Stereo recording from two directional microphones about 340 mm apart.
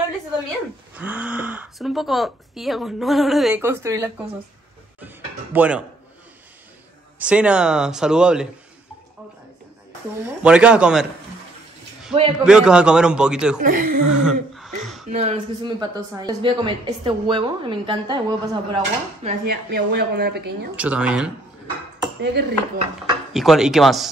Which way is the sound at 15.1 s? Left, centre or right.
Centre.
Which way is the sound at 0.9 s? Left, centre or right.
Centre.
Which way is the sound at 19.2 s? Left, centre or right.
Right.